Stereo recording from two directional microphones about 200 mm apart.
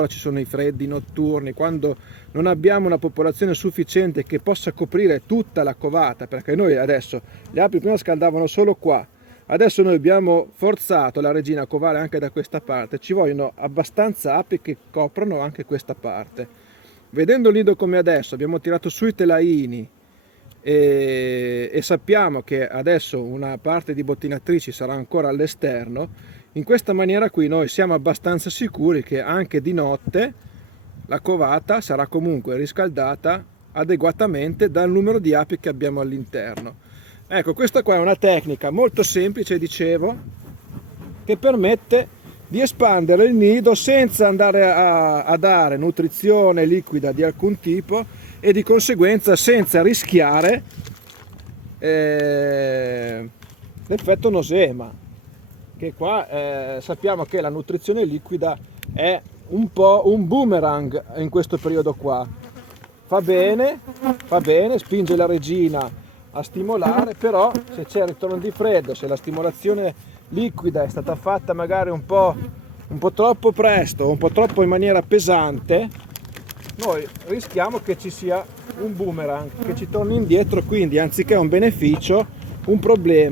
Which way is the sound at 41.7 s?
35° right (ahead or behind).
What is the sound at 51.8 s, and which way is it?
Speech, 55° right (ahead or behind).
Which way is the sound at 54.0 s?
35° right (ahead or behind).